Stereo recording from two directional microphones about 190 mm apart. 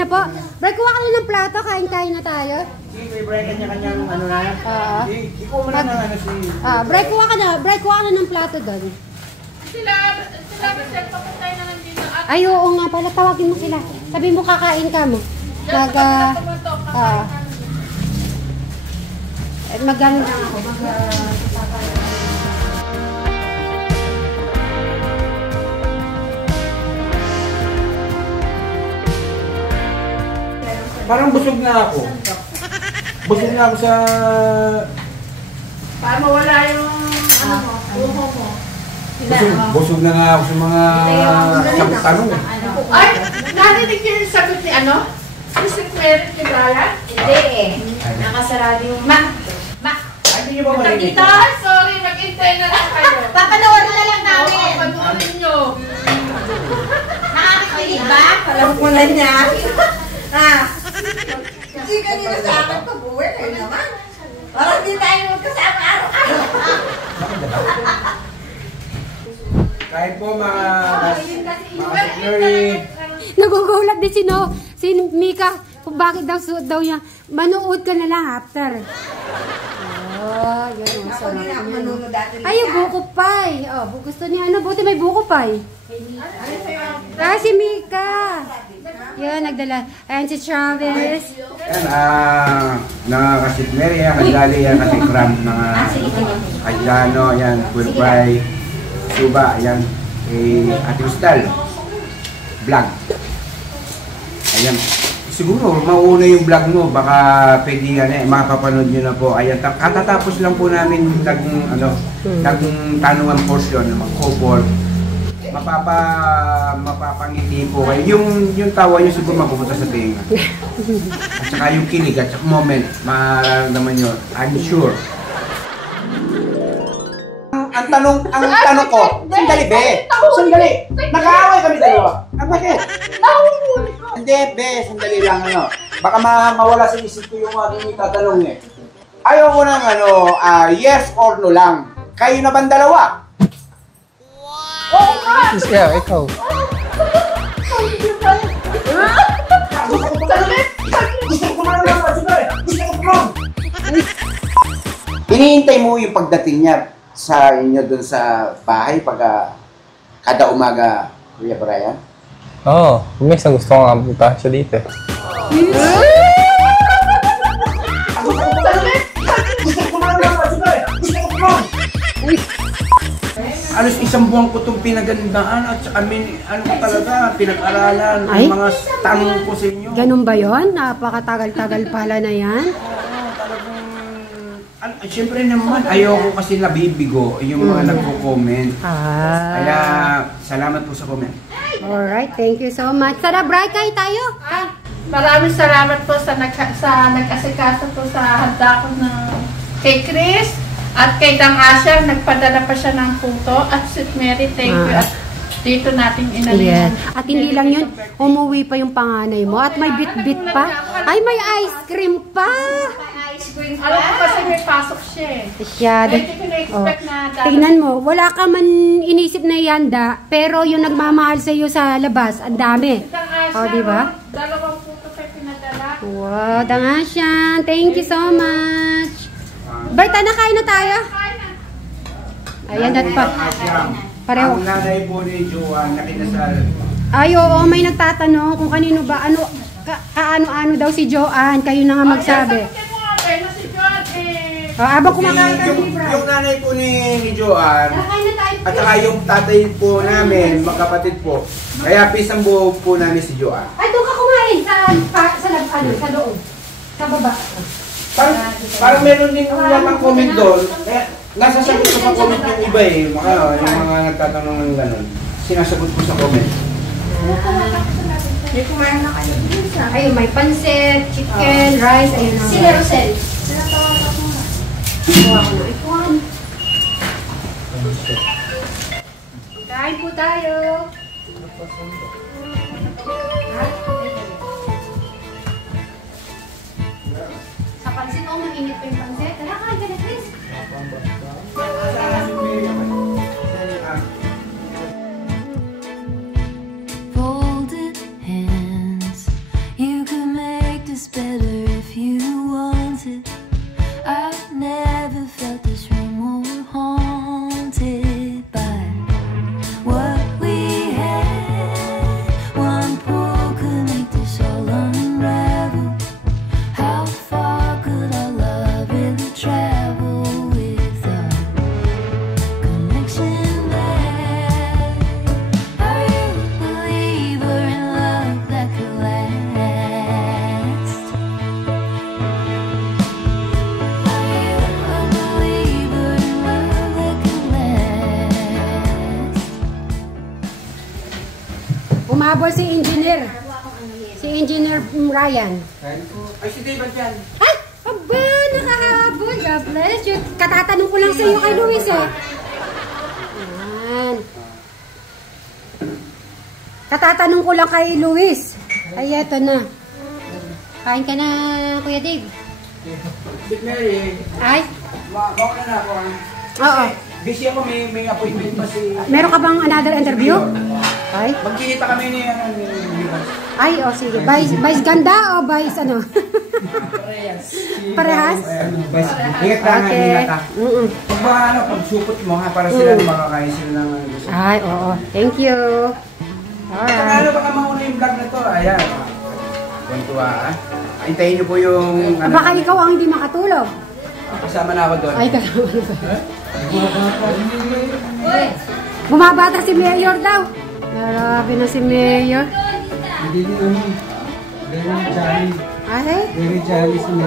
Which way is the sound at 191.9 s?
15° right (ahead or behind).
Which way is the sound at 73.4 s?
15° left (ahead or behind).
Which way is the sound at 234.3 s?
5° left (ahead or behind).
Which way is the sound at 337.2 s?
Centre (ahead or behind).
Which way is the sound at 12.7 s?
20° left (ahead or behind).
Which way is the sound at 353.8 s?
20° right (ahead or behind).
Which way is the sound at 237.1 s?
Centre (ahead or behind).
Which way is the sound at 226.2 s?
5° right (ahead or behind).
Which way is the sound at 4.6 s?
25° left (ahead or behind).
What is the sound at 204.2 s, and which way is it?
A child's voice, centre (ahead or behind).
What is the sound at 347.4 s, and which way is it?
Dog, 30° right (ahead or behind).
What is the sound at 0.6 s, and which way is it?
A child's voice, 20° left (ahead or behind).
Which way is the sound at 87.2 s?
Centre (ahead or behind).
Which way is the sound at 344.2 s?
20° right (ahead or behind).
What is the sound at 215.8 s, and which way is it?
Speech, 5° right (ahead or behind).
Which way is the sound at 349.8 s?
55° right (ahead or behind).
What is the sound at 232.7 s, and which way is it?
Speech, centre (ahead or behind).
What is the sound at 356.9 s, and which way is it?
A woman's voice, 15° right (ahead or behind).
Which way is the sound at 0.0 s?
5° left (ahead or behind).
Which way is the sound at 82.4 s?
10° right (ahead or behind).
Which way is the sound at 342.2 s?
20° right (ahead or behind).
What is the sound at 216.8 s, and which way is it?
A woman's voice, 15° right (ahead or behind).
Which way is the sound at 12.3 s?
Centre (ahead or behind).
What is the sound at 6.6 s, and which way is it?
A child's voice, 20° left (ahead or behind).